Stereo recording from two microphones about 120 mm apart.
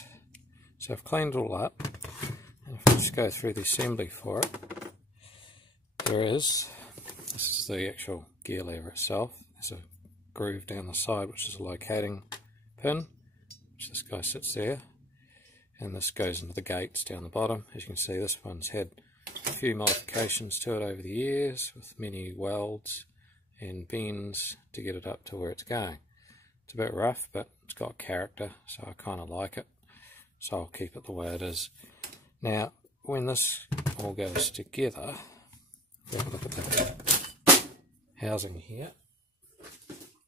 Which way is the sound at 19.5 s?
20° left (ahead or behind).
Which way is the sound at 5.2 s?
45° left (ahead or behind).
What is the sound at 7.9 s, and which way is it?
Speech, 15° left (ahead or behind).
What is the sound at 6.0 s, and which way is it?
Speech, 40° left (ahead or behind).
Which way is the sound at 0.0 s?
20° left (ahead or behind).